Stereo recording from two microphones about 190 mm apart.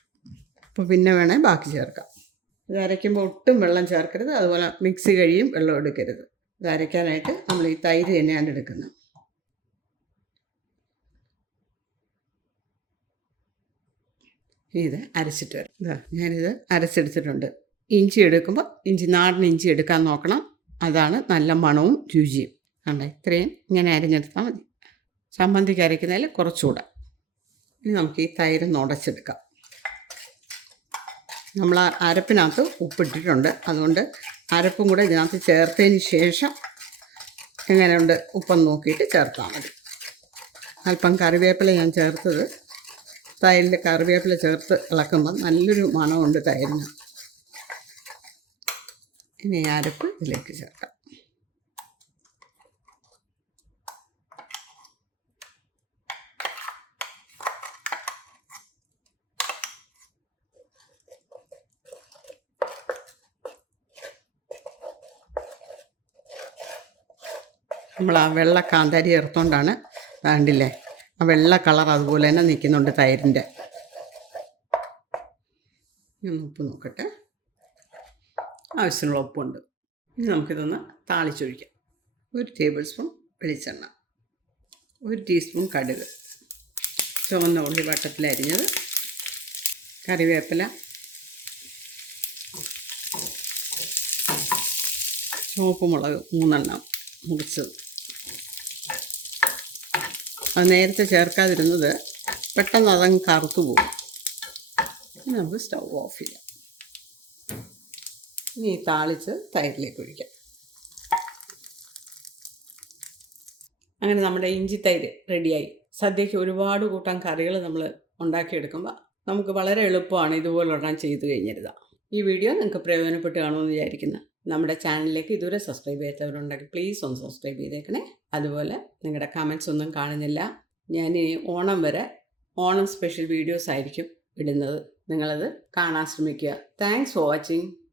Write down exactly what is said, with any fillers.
അപ്പോൾ പിന്നെ വേണേൽ ബാക്കി ചേർക്കാം. ഇത് അരയ്ക്കുമ്പോൾ ഒട്ടും വെള്ളം ചേർക്കരുത്, അതുപോലെ മിക്സി കഴിയും വെള്ളം എടുക്കരുത്. ഇത് അരയ്ക്കാനായിട്ട് നമ്മൾ ഈ തൈര് തന്നെയാണ് എടുക്കുന്നത്. ഇത് അരച്ചിട്ട് വരാം. ഇതാ ഞാനിത് അരച്ചെടുത്തിട്ടുണ്ട്. ഇഞ്ചി എടുക്കുമ്പോൾ ഇഞ്ചി നാടൻ ഇഞ്ചി എടുക്കാൻ നോക്കണം, അതാണ് നല്ല മണവും രുചിയും. കണ്ടേ ഇത്രയും ഇങ്ങനെ അരിഞ്ഞെടുത്താൽ മതി. ചമ്മന്തിക്ക് അരയ്ക്കുന്നതിൽ കുറച്ചുകൂടെ. ഇനി നമുക്ക് ഈ തൈര് നുടച്ചെടുക്കാം. നമ്മൾ അരപ്പിനകത്ത് ഉപ്പിട്ടിട്ടുണ്ട്, അതുകൊണ്ട് അരപ്പും കൂടെ ഇതിനകത്ത് ചേർത്തതിന് ശേഷം എങ്ങനെയുണ്ട് ഉപ്പൊന്ന് നോക്കിയിട്ട് ചേർത്താൽ മതി. അല്പം കറിവേപ്പില ഞാൻ ചേർത്തത്, തൈരിൽ കറിവേപ്പില ചേർത്ത് ഇളക്കുമ്പോൾ നല്ലൊരു മണമുണ്ട് തൈരിന്. ഇനി അരപ്പ് ഇതിലേക്ക് ചേർക്കാം. നമ്മൾ ആ വെള്ള കാന്താരി ചേർത്തുകൊണ്ടാണ് വേണ്ടില്ലേ ആ വെള്ള കളർ അതുപോലെ തന്നെ നിൽക്കുന്നുണ്ട് തൈരിൻ്റെ. ഉപ്പ് നോക്കട്ടെ, ആവശ്യത്തിനുള്ള ഉപ്പുണ്ട്. ഇനി നമുക്കിതൊന്ന് താളിച്ചൊഴിക്കാം. ഒരു ടേബിൾ സ്പൂൺ വെളിച്ചെണ്ണ, ഒരു ടീസ്പൂൺ കടുക്, ചുവന്ന ഉള്ളി വട്ടത്തിലരിഞ്ഞത്, കറിവേപ്പില, ചുവപ്പ് മുളക് മൂന്നെണ്ണം മുറിച്ചത്. അത് നേരത്തെ ചേർക്കാതിരുന്നത് പെട്ടെന്ന് അതങ്ങ് കറുത്തു പോകും. ഇനി നമുക്ക് സ്റ്റൗ ഓഫ് ചെയ്യാം. ഇനി താളിച്ച് തൈരിലേക്ക് ഒഴിക്കാം. അങ്ങനെ നമ്മുടെ ഇഞ്ചി തൈര് റെഡിയായി. സദ്യയ്ക്ക് ഒരുപാട് കൂട്ടം കറികൾ നമ്മൾ ഉണ്ടാക്കിയെടുക്കുമ്പോൾ നമുക്ക് വളരെ എളുപ്പമാണ് ഇതുപോലൊരെണ്ണം ചെയ്ത് കഴിഞ്ഞിരുന്നത്. ഈ വീഡിയോ നിങ്ങൾക്ക് പ്രയോജനപ്പെട്ട് കാണുമെന്ന് വിചാരിക്കുന്നു. നമ്മുടെ ചാനലിലേക്ക് ഇതുവരെ സബ്സ്ക്രൈബ് ചെയ്യാത്തവരുണ്ടെങ്കിൽ പ്ലീസ് ഒന്ന് സബ്സ്ക്രൈബ് ചെയ്തേക്കണേ. അതുപോലെ നിങ്ങളുടെ കമൻറ്റ്സ് ഒന്നും കാണുന്നില്ല. ഞാൻ ഈ ഓണം വരെ ഓണം സ്പെഷ്യൽ വീഡിയോസ് ആയിരിക്കും ഇടുന്നത്. നിങ്ങളത് കാണാൻ ശ്രമിക്കുക. Thanks for watching.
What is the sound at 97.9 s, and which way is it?
Water tap, 10° left (ahead or behind).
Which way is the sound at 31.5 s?
60° right (ahead or behind).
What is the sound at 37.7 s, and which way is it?
Speech, 60° right (ahead or behind).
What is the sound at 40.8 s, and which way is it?
Speech, 60° right (ahead or behind).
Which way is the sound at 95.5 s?
60° right (ahead or behind).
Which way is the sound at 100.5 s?
60° right (ahead or behind).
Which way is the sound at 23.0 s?
60° right (ahead or behind).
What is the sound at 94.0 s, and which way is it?
Stir, 10° left (ahead or behind).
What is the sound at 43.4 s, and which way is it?
Speech, 60° right (ahead or behind).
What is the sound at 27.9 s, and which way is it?
Speech, 60° right (ahead or behind).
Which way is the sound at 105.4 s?
60° right (ahead or behind).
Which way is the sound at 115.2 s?
30° right (ahead or behind).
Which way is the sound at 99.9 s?
10° left (ahead or behind).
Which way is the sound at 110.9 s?
5° left (ahead or behind).